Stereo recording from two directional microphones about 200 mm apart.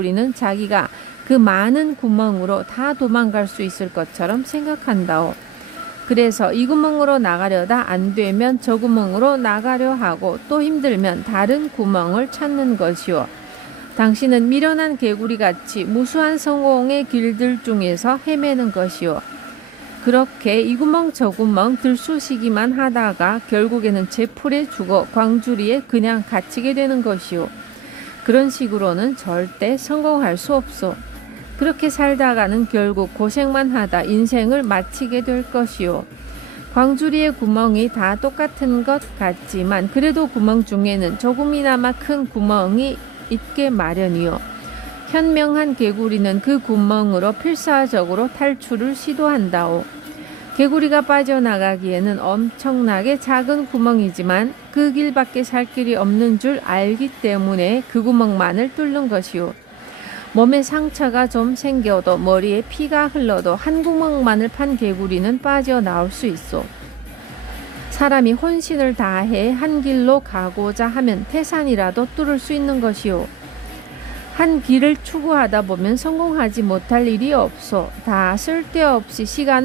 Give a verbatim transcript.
우리는 자기가 그 많은 구멍으로 다 도망갈 수 있을 것처럼 생각한다오. 그래서 이 구멍으로 나가려다 안 되면 저 구멍으로 나가려 하고 또 힘들면 다른 구멍을 찾는 것이오. 당신은 미련한 개구리같이 무수한 성공의 길들 중에서 헤매는 것이오. 그렇게 이 구멍 저 구멍 들쑤시기만 하다가 결국에는 제풀에 죽어 광주리에 그냥 갇히게 되는 것이오. 그런 식으로는 절대 성공할 수 없소. 그렇게 살다가는 결국 고생만 하다 인생을 마치게 될 것이오. 광주리의 구멍이 다 똑같은 것 같지만 그래도 구멍 중에는 조금이나마 큰 구멍이 있게 마련이오. 현명한 개구리는 그 구멍으로 필사적으로 탈출을 시도한다오. 개구리가 빠져나가기에는 엄청나게 작은 구멍이지만 그 길밖에 살 길이 없는 줄 알기 때문에 그 구멍만을 뚫는 것이오. 몸에 상처가 좀 생겨도 머리에 피가 흘러도 한 구멍만을 판 개구리는 빠져나올 수 있어. 사람이 혼신을 다해 한 길로 가고자 하면 태산이라도 뚫을 수 있는 것이오. 한 길을 추구하다 보면 성공하지 못할 일이 없어. 다 쓸데없이 시간을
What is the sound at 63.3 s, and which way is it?
Speech, 55° right (ahead or behind).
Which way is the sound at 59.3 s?
40° right (ahead or behind).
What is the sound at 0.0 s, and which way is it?
A woman's voice, 40° right (ahead or behind).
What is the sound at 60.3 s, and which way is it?
Speech, 45° right (ahead or behind).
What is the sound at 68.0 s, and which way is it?
Speech, 40° right (ahead or behind).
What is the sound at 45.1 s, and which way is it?
Speech, 40° right (ahead or behind).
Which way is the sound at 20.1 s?
40° right (ahead or behind).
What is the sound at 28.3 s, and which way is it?
A woman's voice, 45° right (ahead or behind).